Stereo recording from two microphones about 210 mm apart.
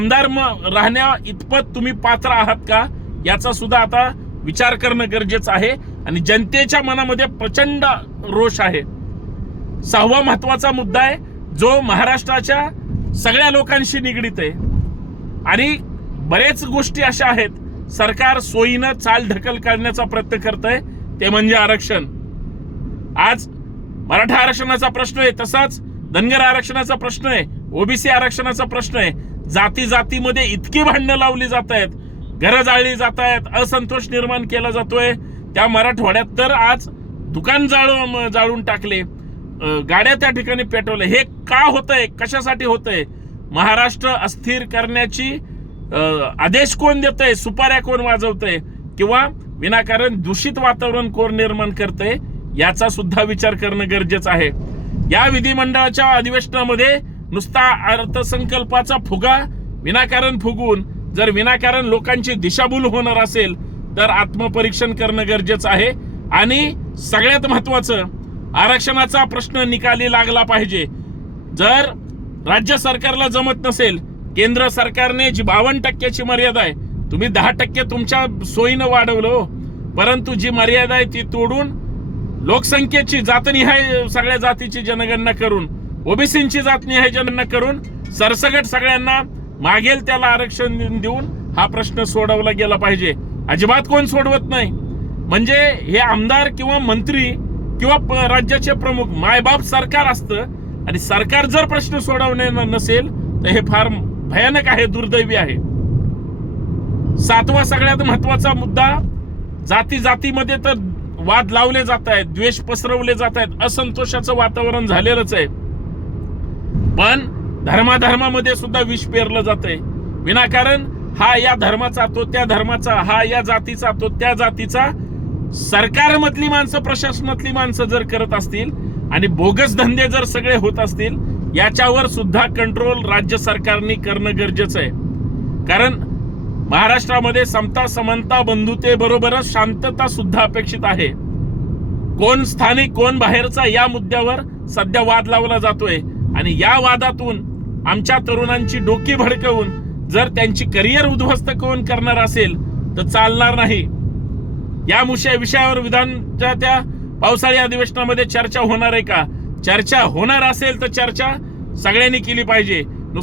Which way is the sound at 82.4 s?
5° right (ahead or behind).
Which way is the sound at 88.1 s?
10° right (ahead or behind).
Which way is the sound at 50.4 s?
10° left (ahead or behind).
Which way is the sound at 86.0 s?
5° right (ahead or behind).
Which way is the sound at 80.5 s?
10° right (ahead or behind).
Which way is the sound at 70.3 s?
10° right (ahead or behind).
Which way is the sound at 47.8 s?
75° right (ahead or behind).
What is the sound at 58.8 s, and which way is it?
Speech, 10° right (ahead or behind).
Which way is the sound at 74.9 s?
5° right (ahead or behind).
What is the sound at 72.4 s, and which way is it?
Speech, 5° right (ahead or behind).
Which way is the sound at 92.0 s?
5° right (ahead or behind).